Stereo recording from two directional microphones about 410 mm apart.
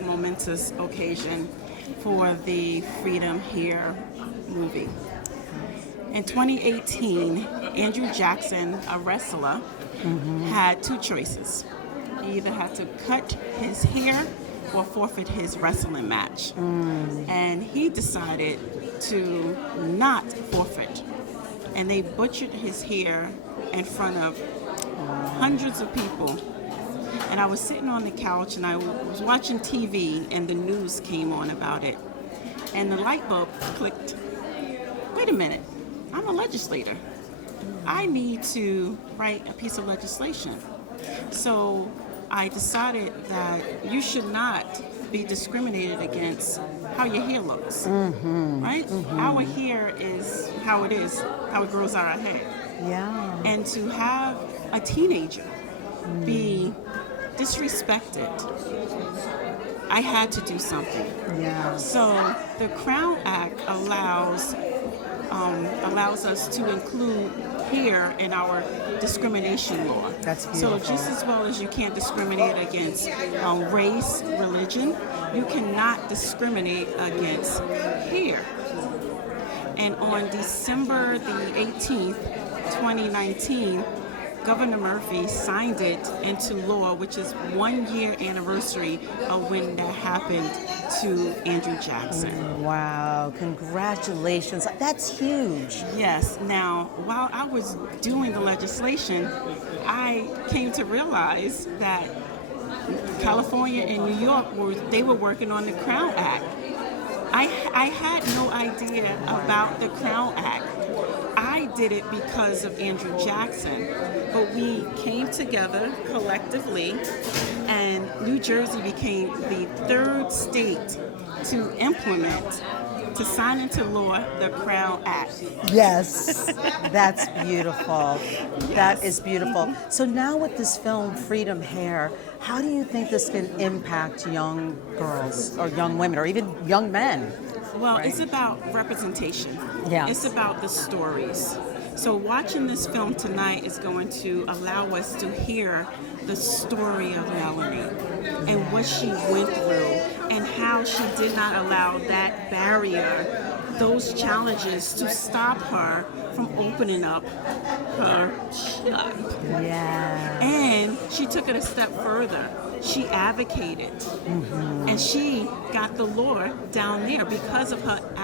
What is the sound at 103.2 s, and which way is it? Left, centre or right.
A woman's voice, right.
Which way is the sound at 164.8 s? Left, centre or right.
Right.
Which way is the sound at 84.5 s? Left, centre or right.
Right.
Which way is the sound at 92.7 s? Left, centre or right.
Centre.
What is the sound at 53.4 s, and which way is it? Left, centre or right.
A woman's voice, right.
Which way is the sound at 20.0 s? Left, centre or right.
Right.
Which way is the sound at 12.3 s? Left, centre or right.
Right.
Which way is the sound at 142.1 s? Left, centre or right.
Right.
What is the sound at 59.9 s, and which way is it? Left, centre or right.
A woman's voice, right.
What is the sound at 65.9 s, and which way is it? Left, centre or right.
Speech, right.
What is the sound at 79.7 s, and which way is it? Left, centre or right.
A woman's voice, right.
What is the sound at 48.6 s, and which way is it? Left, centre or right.
A woman's voice, right.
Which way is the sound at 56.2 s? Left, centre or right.
Right.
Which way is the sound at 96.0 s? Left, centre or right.
Right.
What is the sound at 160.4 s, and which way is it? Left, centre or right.
A woman's voice, right.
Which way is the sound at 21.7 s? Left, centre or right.
Right.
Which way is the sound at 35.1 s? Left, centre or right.
Right.